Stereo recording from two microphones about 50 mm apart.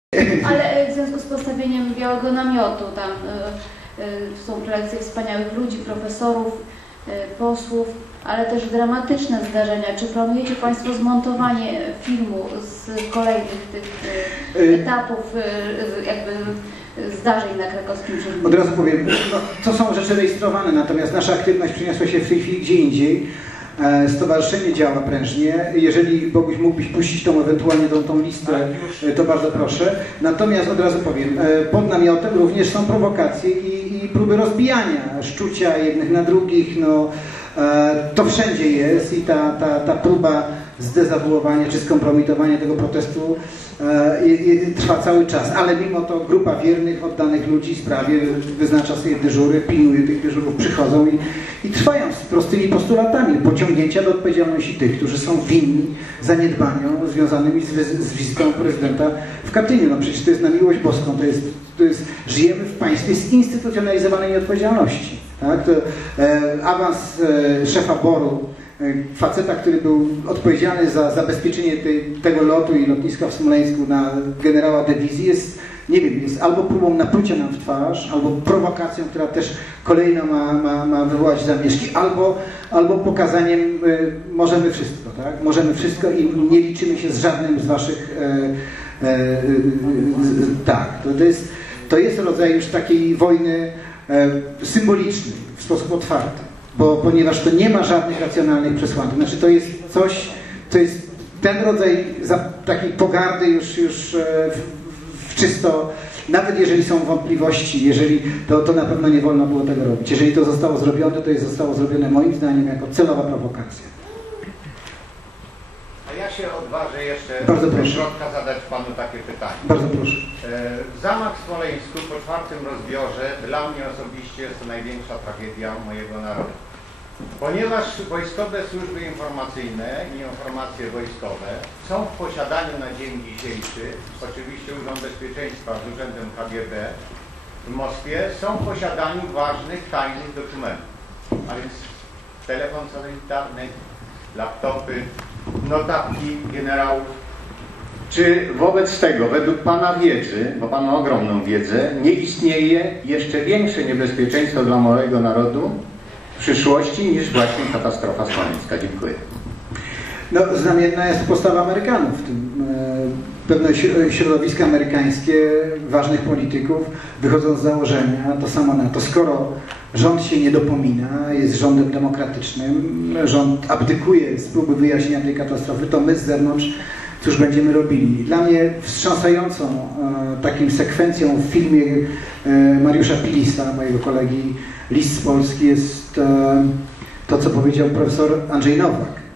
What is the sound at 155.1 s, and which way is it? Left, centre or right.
A man's voice, right.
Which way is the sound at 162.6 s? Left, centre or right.
Right.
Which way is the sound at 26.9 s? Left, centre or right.
Right.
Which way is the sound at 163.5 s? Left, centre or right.
Right.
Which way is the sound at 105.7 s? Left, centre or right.
Right.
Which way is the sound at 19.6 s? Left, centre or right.
Right.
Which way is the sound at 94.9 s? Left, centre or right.
Right.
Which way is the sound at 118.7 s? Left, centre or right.
Centre.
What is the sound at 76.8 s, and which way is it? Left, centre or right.
A man's voice, right.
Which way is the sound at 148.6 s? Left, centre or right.
Right.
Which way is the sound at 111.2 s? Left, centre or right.
Right.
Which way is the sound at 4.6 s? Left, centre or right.
Right.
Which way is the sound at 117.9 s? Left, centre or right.
Centre.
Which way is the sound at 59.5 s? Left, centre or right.
Right.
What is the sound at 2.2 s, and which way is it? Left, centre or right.
Speech, right.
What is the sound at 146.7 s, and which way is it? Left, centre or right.
A man's voice, centre.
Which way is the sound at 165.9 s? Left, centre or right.
Right.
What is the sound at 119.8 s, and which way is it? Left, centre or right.
Speech, right.